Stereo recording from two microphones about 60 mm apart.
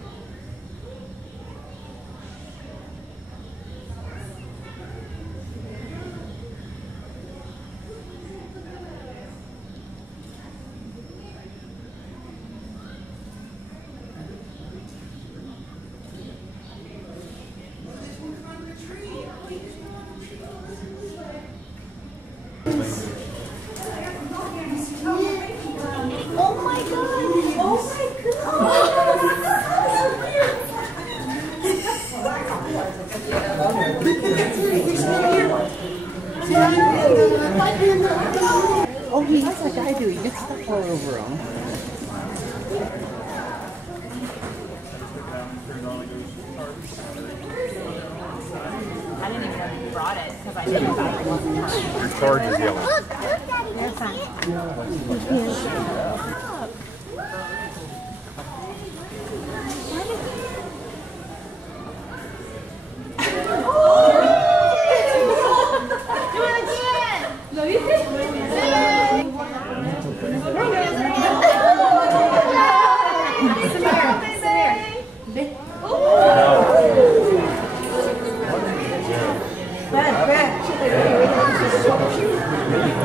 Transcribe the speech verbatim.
Oh, he looks like I do. He gets stuff all over him. I didn't even know you brought it because I knew about it wasn't mine. Your charge is yellow. Look, look, Daddy. There's some. Bad, bad.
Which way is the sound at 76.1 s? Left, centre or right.
Right.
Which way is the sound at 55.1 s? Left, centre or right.
Left.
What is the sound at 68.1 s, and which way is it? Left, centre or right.
Children playing, right.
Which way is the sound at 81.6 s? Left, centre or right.
Centre.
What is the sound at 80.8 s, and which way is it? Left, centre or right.
Chatter, centre.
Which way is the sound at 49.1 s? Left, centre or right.
Left.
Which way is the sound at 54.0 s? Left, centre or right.
Left.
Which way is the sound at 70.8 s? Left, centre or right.
Centre.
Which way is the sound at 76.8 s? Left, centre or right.
Right.